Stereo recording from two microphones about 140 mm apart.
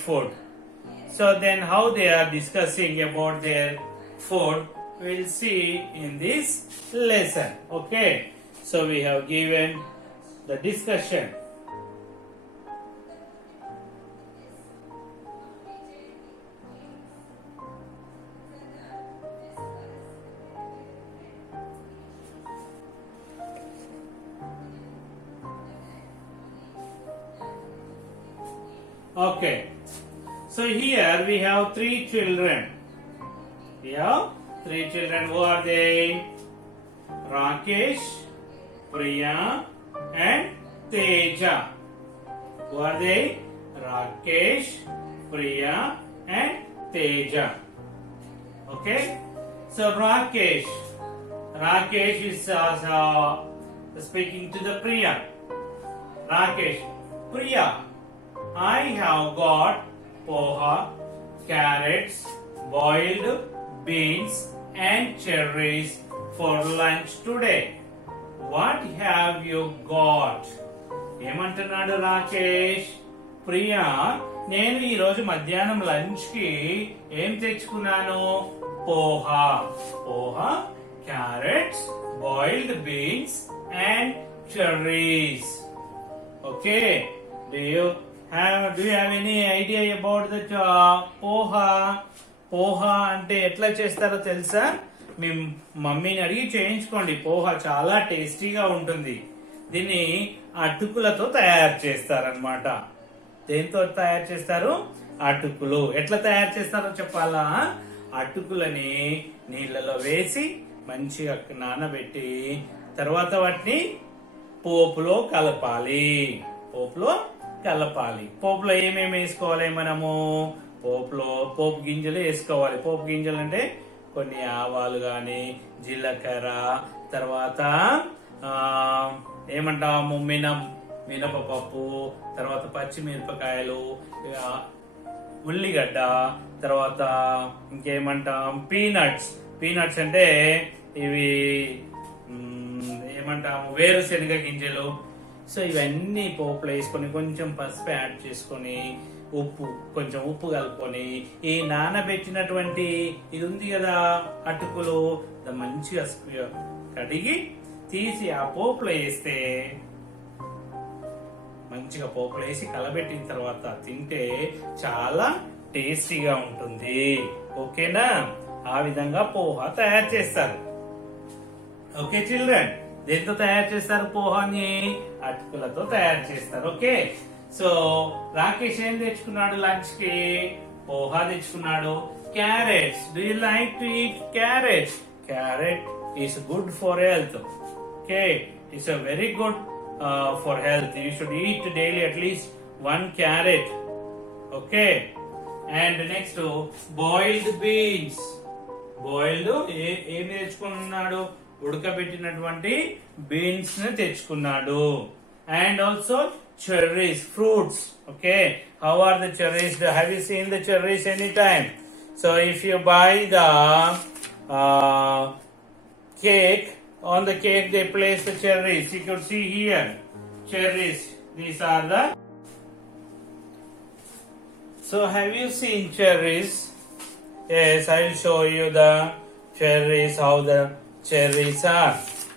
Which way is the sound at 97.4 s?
30° right (ahead or behind).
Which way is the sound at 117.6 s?
15° right (ahead or behind).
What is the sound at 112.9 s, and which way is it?
Speech, 20° right (ahead or behind).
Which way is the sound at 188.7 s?
15° right (ahead or behind).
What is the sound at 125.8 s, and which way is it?
Speech, 20° right (ahead or behind).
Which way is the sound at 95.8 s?
15° right (ahead or behind).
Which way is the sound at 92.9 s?
20° right (ahead or behind).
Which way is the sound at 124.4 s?
20° right (ahead or behind).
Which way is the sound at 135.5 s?
10° right (ahead or behind).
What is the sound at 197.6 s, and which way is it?
Speech, centre (ahead or behind).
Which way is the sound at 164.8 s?
25° right (ahead or behind).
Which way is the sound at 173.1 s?
10° right (ahead or behind).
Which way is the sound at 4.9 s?
20° right (ahead or behind).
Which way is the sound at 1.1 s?
15° right (ahead or behind).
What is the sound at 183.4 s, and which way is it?
Speech, 15° right (ahead or behind).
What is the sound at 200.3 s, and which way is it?
Speech, centre (ahead or behind).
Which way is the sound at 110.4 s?
20° right (ahead or behind).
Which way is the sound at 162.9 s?
15° right (ahead or behind).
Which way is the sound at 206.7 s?
20° right (ahead or behind).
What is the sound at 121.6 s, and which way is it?
Speech, 15° right (ahead or behind).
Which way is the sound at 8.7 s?
50° right (ahead or behind).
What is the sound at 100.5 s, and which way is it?
Speech, 20° right (ahead or behind).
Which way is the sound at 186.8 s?
15° right (ahead or behind).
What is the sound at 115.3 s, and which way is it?
Speech, 15° right (ahead or behind).